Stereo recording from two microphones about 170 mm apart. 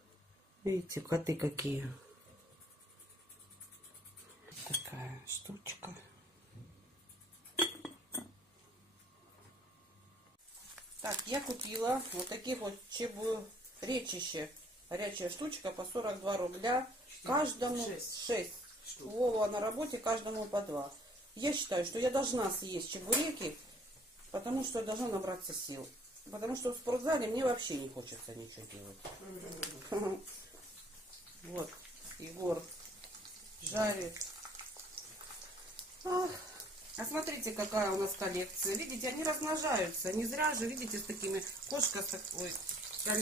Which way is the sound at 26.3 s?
20° right (ahead or behind).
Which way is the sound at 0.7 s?
20° right (ahead or behind).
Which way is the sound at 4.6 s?
10° right (ahead or behind).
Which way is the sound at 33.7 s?
20° right (ahead or behind).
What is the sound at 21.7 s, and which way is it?
Speech, 25° right (ahead or behind).